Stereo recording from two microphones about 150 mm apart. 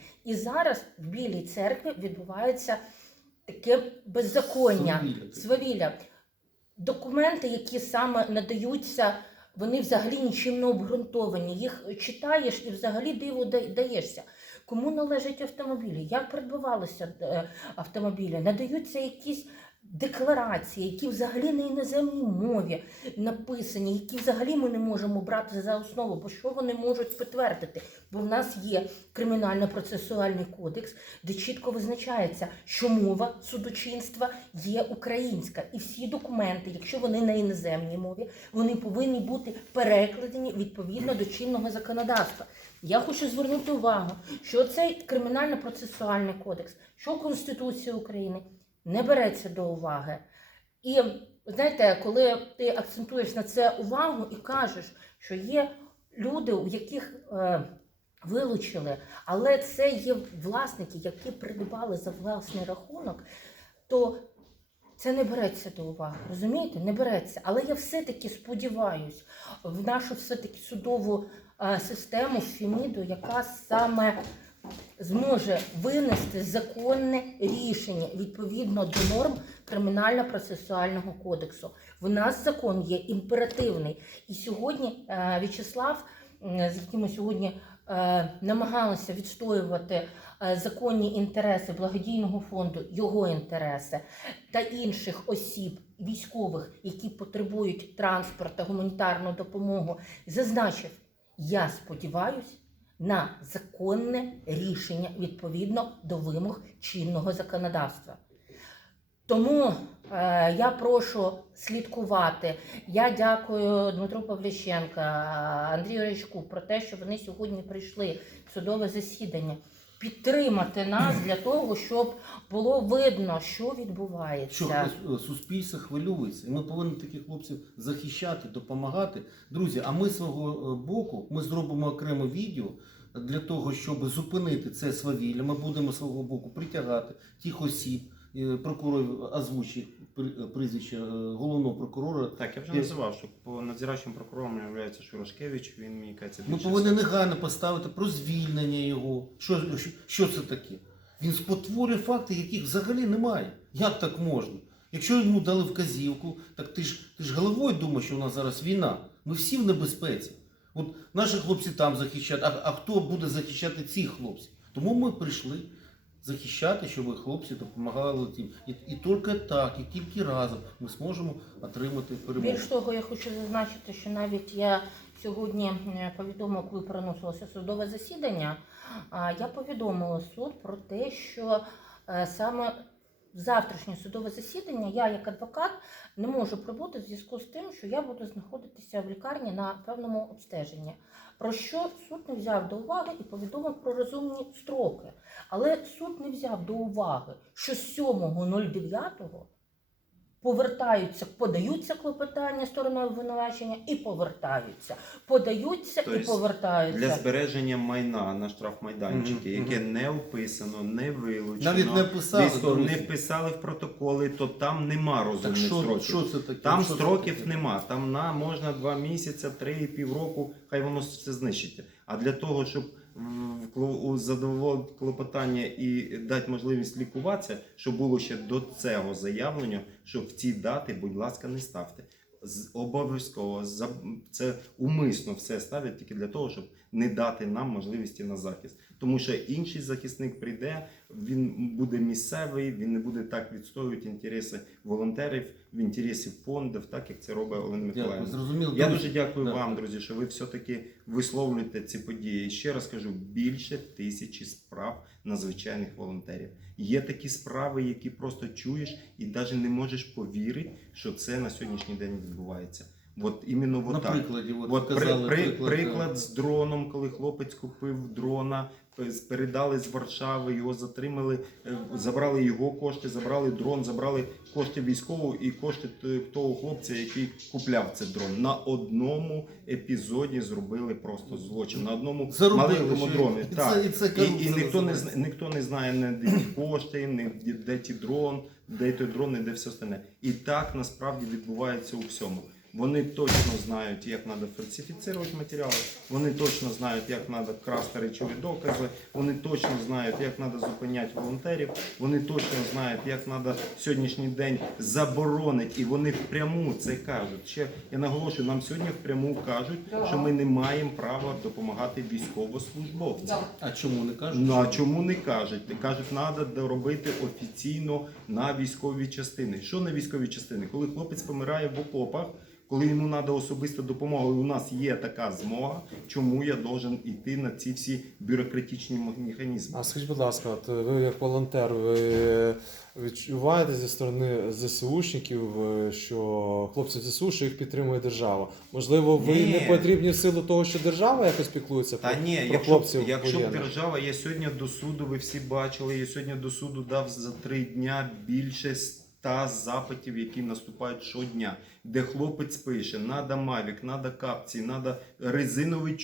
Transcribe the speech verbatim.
І зараз в Білій церкві відбувається таке беззаконня, свавілля. свавілля. Документи, які саме надаються, вони взагалі нічим не обґрунтовані. Їх читаєш і взагалі диву даєшся. Кому належать автомобілі? Як придбавалися автомобілі? Надаються якісь декларації, які взагалі на іноземній мові написані, які взагалі ми не можемо брати за основу, бо що вони можуть підтвердити? Бо в нас є кримінально-процесуальний кодекс, де чітко визначається, що мова судочинства є українська. І всі документи, якщо вони на іноземній мові, вони повинні бути перекладені відповідно до чинного законодавства. Я хочу звернути увагу, що цей кримінально-процесуальний кодекс, що Конституція України, не береться до уваги. І, знаєте, коли ти акцентуєш на це увагу і кажеш, що є люди, у яких е, вилучили, але це є власники, які придбали за власний рахунок, то це не береться до уваги, розумієте? Не береться. Але я все-таки сподіваюся в нашу все-таки судову е, систему, в Феміду, яка саме зможе винести законне рішення відповідно до норм Кримінально-процесуального кодексу. В нас закон є імперативний. І сьогодні е, В'ячеслав, з яким ми сьогодні е, намагалися відстоювати е, законні інтереси благодійного фонду, його інтереси та інших осіб, військових, які потребують транспорт та гуманітарну допомогу, зазначив, я сподіваюся на законне рішення відповідно до вимог чинного законодавства. Тому е, я прошу слідкувати. Я дякую Дмитру Павліченку, Андрію Речку про те, що вони сьогодні прийшли в судове засідання. Підтримати нас для того, щоб було видно, що відбувається. Що суспільство хвилюється, і ми повинні таких хлопців захищати, допомагати. Друзі, а ми з свого боку, ми зробимо окреме відео для того, щоб зупинити це свавілля. Ми будемо з свого боку притягати тих осіб, прокурор озвучив прізвище головного прокурора. Так, я вже називав, що по надзираючим прокурором є Шурошкевич, він, мені кажеться, ми повинні негайно поставити про звільнення його. Що, що, що це таке? Він спотворює факти, яких взагалі немає. Як так можна? Якщо йому дали вказівку, так ти ж, ти ж головою думаєш, що у нас зараз війна. Ми всі в небезпеці. От наші хлопці там захищають, а, а хто буде захищати цих хлопців? Тому ми прийшли захищати, щоб хлопці допомагали тим. І, і тільки так, і тільки разом ми зможемо отримати перемогу. Більш того, я хочу зазначити, що навіть я сьогодні повідомила, коли переносилося судове засідання, я повідомила суд про те, що саме в завтрашнє судове засідання я, як адвокат, не можу прибути в зв'язку з тим, що я буду знаходитися в лікарні на певному обстеженні. Про що суд не взяв до уваги і повідомив про розумні строки. Але суд не взяв до уваги, що сьомого дев'ятого повертаються, подаються клопотання стороною обвинувачення і повертаються. Подаються тобто, і повертаються. Для збереження майна на штрафмайданчики, mm-hmm. яке не описано, не вилучено, навіть не писали, військо, не вписали в протоколи, то там нема розумних що, строків. Що це таке? Там що строків це нема. Там на, можна два місяці, три, півроку, хай воно все знищиться. А для того, щоб задоволити клопотання і дати можливість лікуватися, щоб було ще до цього заявлення, що в ці дати, будь ласка, не ставте. Обов'язково, це умисно все ставлять тільки для того, щоб не дати нам можливості на захист. Тому що інший захисник прийде, він буде місцевий, він не буде так відстоювати інтереси волонтерів, в інтересі фондів, так як це робить Олена Миколаївна. Я дуже дякую да. вам, друзі, що ви все-таки висловлюєте ці події. Ще раз кажу, більше тисячі справ надзвичайних волонтерів. Є такі справи, які просто чуєш і навіть не можеш повірити, що це на сьогоднішній день відбувається. От іменно вот так. От от при, при, приклад, приклад з дроном, коли хлопець купив дрона, передали з Варшави, його затримали, забрали його кошти, забрали дрон, забрали кошти військового і кошти того хлопця, який купляв цей дрон. На одному епізоді зробили просто злочин, на одному Зарубили, маленькому дроні. І, так. і, це, і, і ніхто, не, ніхто не знає, де ті кошти, де ті дрон, де той дрон, і де все остальне. І так насправді відбувається у всьому. Вони точно знають, як треба фальсифікувати матеріали, вони точно знають, як треба красти речові докази, вони точно знають, як треба зупиняти волонтерів, вони точно знають, як треба сьогоднішній день заборонити, і вони впряму це кажуть. Ще я наголошую, нам сьогодні впряму кажуть, що ми не маємо права допомагати військовослужбовцям. А чому не кажуть? Ну, а чому не кажуть? Кажуть, треба робити офіційно на військові частини. Що на військові частини? Коли хлопець помирає в окопах, коли йому треба особиста допомога, і у нас є така змога, чому я должен йти на ці всі бюрократичні механізми. А скажіть, будь ласка, от ви як волонтер, ви відчуваєте зі сторони ЗСУшників, що хлопці ЗСУ, що їх підтримує держава? Можливо, ви ні. не потрібні в силу того, що держава якось піклується Та про, ні, про якщо, хлопців? Якщо б держава, я сьогодні до суду, ви всі бачили, я сьогодні до суду дав за три дня більше та запитів, які наступають щодня, де хлопець пише, надо мавік, надо капці, надо резиновий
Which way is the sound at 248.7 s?
5° right (ahead or behind).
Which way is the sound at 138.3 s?
25° right (ahead or behind).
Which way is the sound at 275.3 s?
5° right (ahead or behind).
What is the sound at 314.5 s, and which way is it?
A man's voice, 5° right (ahead or behind).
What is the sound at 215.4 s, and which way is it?
Speech, 25° right (ahead or behind).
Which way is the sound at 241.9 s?
5° right (ahead or behind).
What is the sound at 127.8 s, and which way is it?
Speech, 25° right (ahead or behind).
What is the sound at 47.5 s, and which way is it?
A woman's voice, 15° left (ahead or behind).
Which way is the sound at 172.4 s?
20° left (ahead or behind).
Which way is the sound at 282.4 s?
25° right (ahead or behind).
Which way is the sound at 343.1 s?
Centre (ahead or behind).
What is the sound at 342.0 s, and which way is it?
Speech, centre (ahead or behind).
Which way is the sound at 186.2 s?
15° left (ahead or behind).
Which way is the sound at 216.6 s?
5° right (ahead or behind).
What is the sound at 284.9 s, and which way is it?
Speech, 5° right (ahead or behind).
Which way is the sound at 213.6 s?
5° right (ahead or behind).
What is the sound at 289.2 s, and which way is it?
Speech, 5° right (ahead or behind).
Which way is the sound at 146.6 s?
30° right (ahead or behind).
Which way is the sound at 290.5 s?
5° right (ahead or behind).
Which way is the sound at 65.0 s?
20° left (ahead or behind).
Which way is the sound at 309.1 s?
5° right (ahead or behind).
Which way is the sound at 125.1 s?
25° right (ahead or behind).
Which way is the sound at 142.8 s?
5° right (ahead or behind).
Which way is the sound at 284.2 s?
5° right (ahead or behind).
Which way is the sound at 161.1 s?
25° right (ahead or behind).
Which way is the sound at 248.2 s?
20° right (ahead or behind).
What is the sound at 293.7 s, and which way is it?
Speech, 5° right (ahead or behind).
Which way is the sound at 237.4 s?
5° right (ahead or behind).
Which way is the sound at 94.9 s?
20° left (ahead or behind).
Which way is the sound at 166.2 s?
25° right (ahead or behind).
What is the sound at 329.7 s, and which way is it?
Speech, 25° right (ahead or behind).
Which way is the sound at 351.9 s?
5° right (ahead or behind).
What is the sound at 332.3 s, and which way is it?
Speech, 25° right (ahead or behind).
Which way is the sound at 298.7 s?
90° left.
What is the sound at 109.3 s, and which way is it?
Speech, 15° left (ahead or behind).